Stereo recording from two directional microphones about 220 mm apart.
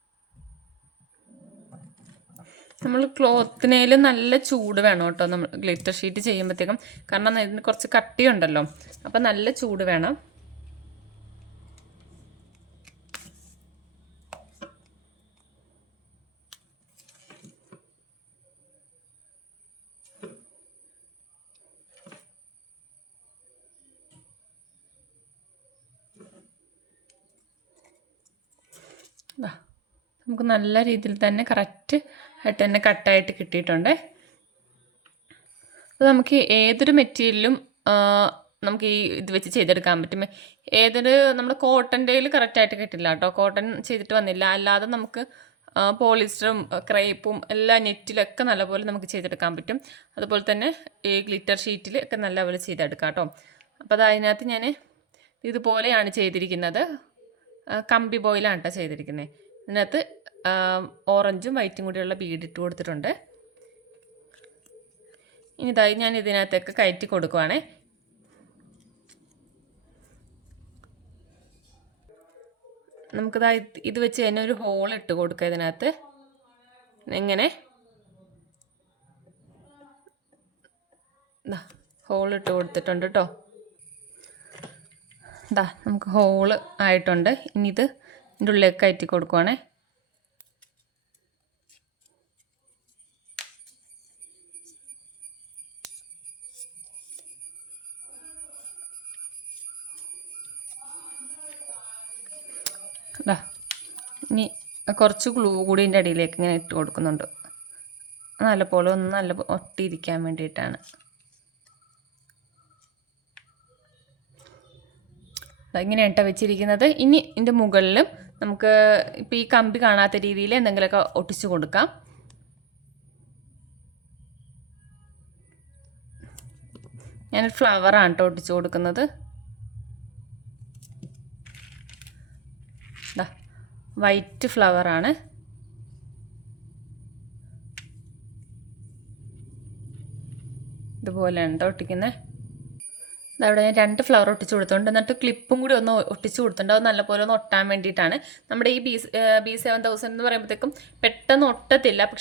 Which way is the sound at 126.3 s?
5° left (ahead or behind).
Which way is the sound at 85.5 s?
50° right (ahead or behind).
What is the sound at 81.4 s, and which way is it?
Speech, 45° right (ahead or behind).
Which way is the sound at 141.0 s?
50° right (ahead or behind).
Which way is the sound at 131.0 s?
5° right (ahead or behind).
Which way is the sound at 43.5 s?
50° right (ahead or behind).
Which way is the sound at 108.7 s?
55° right (ahead or behind).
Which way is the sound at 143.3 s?
50° right (ahead or behind).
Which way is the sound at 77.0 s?
50° right (ahead or behind).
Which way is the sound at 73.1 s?
50° right (ahead or behind).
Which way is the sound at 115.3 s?
50° right (ahead or behind).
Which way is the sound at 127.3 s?
50° right (ahead or behind).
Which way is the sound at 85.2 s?
50° right (ahead or behind).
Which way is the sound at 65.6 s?
50° right (ahead or behind).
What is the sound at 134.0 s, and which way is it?
A woman's voice, 55° right (ahead or behind).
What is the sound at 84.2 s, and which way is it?
Squeal, 50° right (ahead or behind).